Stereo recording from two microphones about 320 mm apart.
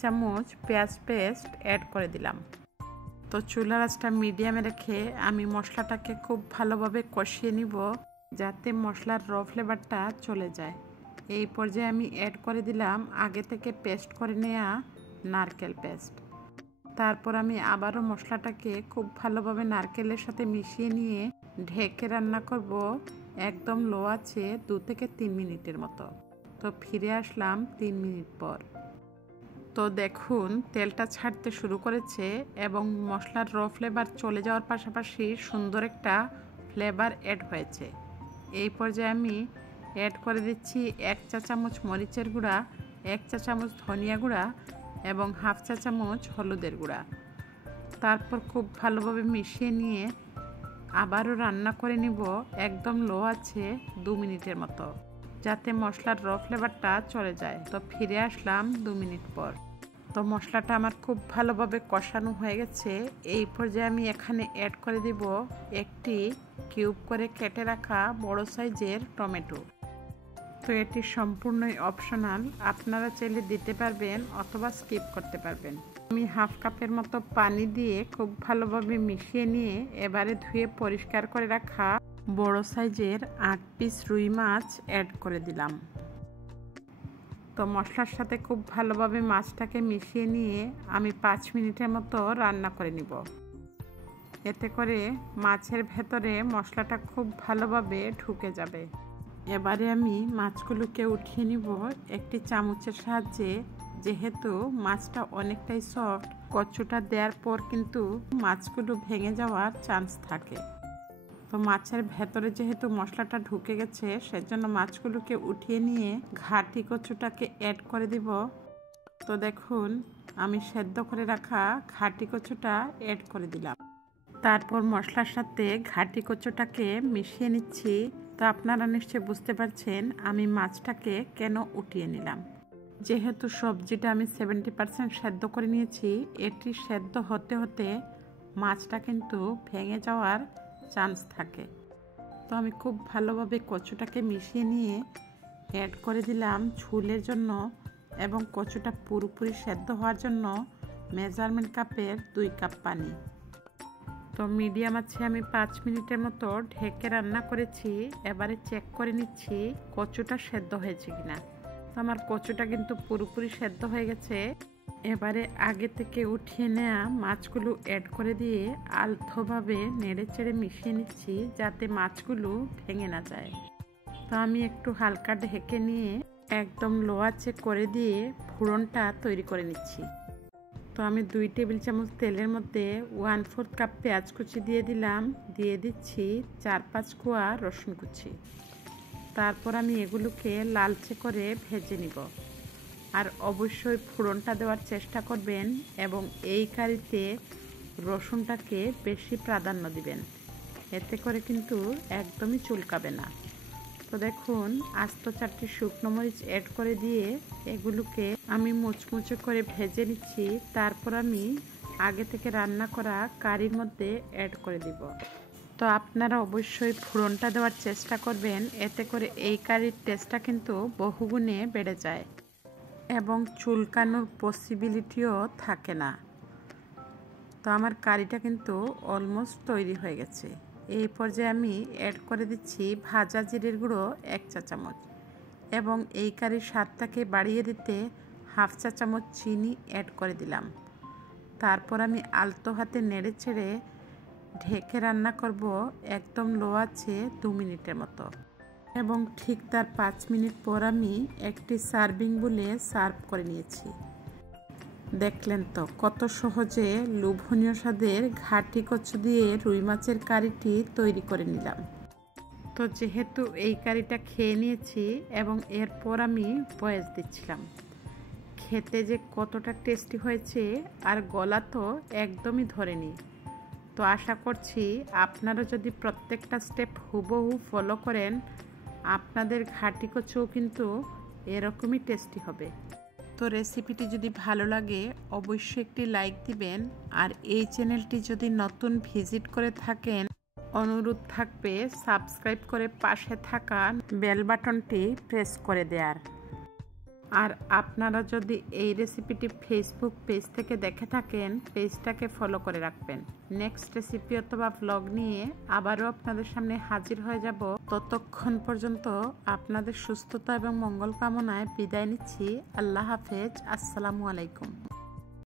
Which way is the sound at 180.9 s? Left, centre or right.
Centre.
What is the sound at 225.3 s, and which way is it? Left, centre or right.
A woman's voice, centre.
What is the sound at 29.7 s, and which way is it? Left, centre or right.
A woman's voice, centre.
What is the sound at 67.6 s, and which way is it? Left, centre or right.
Speech, centre.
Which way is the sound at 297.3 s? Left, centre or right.
Centre.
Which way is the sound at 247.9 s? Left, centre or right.
Centre.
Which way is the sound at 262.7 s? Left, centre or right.
Centre.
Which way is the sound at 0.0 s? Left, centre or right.
Centre.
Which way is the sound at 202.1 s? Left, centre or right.
Centre.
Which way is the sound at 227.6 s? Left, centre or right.
Centre.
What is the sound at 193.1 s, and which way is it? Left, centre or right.
Speech, centre.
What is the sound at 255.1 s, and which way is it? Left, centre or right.
A woman's voice, centre.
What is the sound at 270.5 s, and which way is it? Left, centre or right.
A woman's voice, centre.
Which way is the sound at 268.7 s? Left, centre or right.
Centre.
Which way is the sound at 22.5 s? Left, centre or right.
Centre.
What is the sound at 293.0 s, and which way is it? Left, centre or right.
A woman's voice, centre.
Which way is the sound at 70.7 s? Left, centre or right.
Centre.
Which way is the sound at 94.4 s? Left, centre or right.
Centre.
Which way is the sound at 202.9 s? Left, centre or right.
Centre.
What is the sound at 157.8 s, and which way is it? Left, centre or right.
A woman's voice, centre.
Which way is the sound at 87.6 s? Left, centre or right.
Centre.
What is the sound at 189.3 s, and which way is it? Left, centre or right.
Speech, centre.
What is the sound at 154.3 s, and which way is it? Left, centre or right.
Speech, centre.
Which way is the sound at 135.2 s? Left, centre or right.
Centre.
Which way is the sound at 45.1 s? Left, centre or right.
Centre.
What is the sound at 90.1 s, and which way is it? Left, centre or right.
Speech, centre.